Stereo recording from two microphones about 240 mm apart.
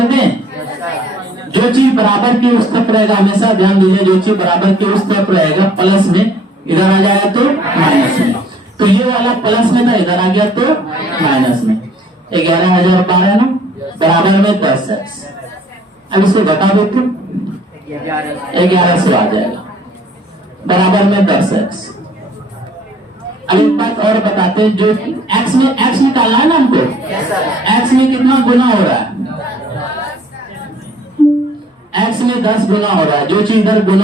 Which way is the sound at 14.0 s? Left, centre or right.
Centre.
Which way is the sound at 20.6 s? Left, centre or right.
Centre.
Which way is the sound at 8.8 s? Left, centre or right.
Centre.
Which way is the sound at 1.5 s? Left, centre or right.
Centre.